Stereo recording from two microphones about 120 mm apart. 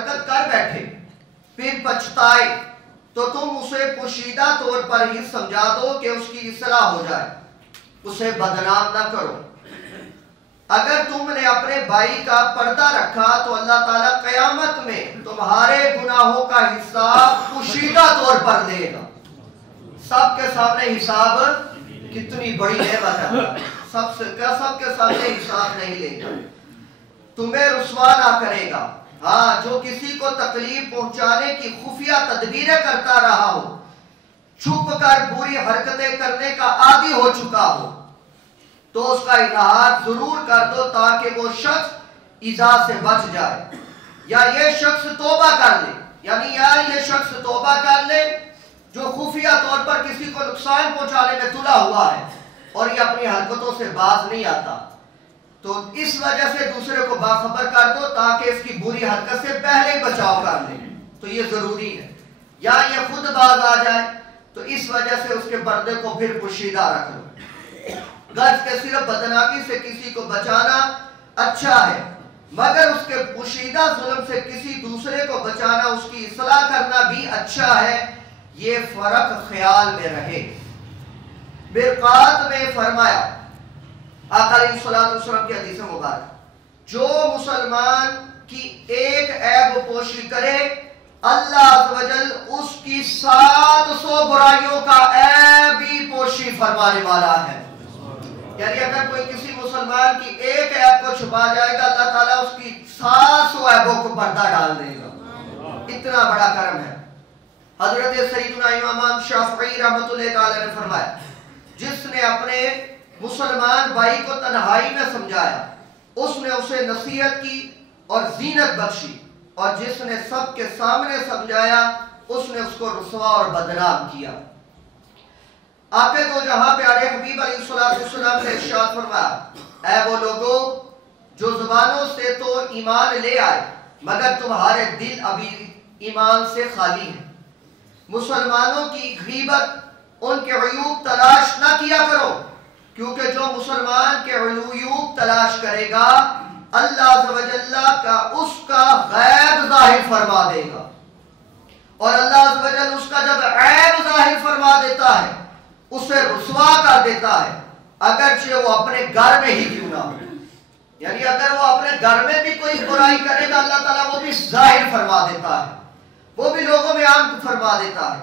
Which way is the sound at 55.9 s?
55° left (ahead or behind).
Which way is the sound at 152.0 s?
55° left (ahead or behind).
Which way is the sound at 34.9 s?
55° left (ahead or behind).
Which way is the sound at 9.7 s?
40° left (ahead or behind).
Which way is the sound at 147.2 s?
55° left (ahead or behind).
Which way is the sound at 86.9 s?
60° left (ahead or behind).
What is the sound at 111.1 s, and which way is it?
A man's voice, 40° left (ahead or behind).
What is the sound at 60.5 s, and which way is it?
A man's voice, 40° left (ahead or behind).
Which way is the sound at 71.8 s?
50° left (ahead or behind).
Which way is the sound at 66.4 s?
55° left (ahead or behind).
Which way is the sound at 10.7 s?
55° left (ahead or behind).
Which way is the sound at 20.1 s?
55° left (ahead or behind).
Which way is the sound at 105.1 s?
35° left (ahead or behind).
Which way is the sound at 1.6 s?
55° left (ahead or behind).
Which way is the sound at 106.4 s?
50° left (ahead or behind).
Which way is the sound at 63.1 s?
55° left (ahead or behind).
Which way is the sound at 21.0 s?
55° left (ahead or behind).